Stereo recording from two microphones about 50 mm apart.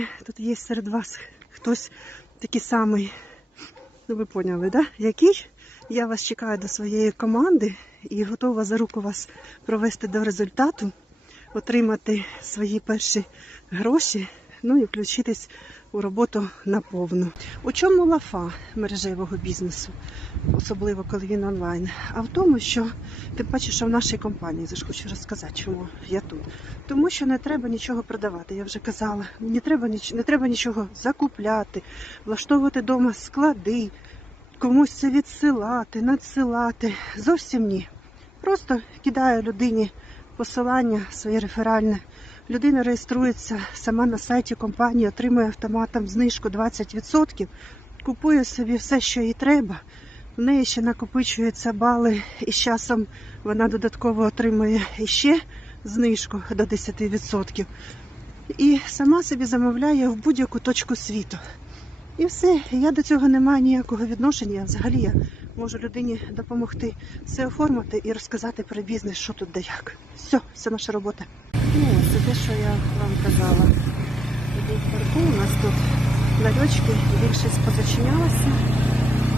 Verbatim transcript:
Тут є серед вас хтось такий самий, ну ви поняли, да? Який? Я вас чекаю до своєї команди і готова за руку вас провести до результату, отримати свої перші гроші, ну і включитись у роботу наповну. У чому лафа мережевого бізнесу, особливо коли він онлайн? А в тому, що, тим паче, що в нашій компанії, я ж хочу розказати, чому я тут. Тому що не треба нічого продавати, я вже казала, не треба, не треба нічого закупляти, влаштовувати вдома склади, комусь це відсилати, надсилати. Зовсім ні. Просто кидаю людині посилання своє реферальне. Людина реєструється сама на сайті компанії, отримує автоматом знижку двадцять відсотків, купує собі все, що їй треба. В неї ще накопичуються бали і з часом вона додатково отримує ще знижку до десять відсотків. І сама собі замовляє в будь-яку точку світу. І все, я до цього не маю ніякого відношення. Взагалі я можу людині допомогти все оформити і розказати про бізнес, що тут де як. Все, це наша робота. Ну, це те, що я вам казала. Іду в парку, у нас тут ларьочки, більшість позачинялася.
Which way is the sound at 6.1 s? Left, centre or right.
Left.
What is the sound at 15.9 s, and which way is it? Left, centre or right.
Speech, centre.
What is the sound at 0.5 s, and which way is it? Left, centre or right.
Speech, left.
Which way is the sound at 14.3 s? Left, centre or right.
Centre.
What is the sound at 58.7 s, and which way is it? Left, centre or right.
Speech, centre.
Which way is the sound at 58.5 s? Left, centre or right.
Centre.